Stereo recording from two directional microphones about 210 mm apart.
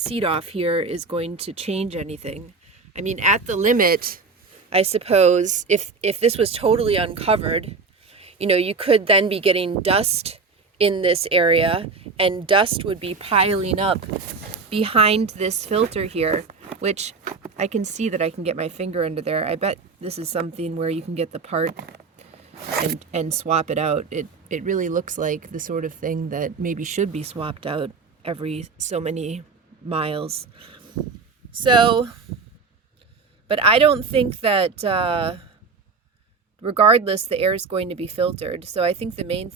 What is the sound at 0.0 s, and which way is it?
Speech, 25° right (ahead or behind).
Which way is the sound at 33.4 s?
25° right (ahead or behind).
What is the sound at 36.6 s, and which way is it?
Speech, 25° right (ahead or behind).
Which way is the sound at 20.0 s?
30° right (ahead or behind).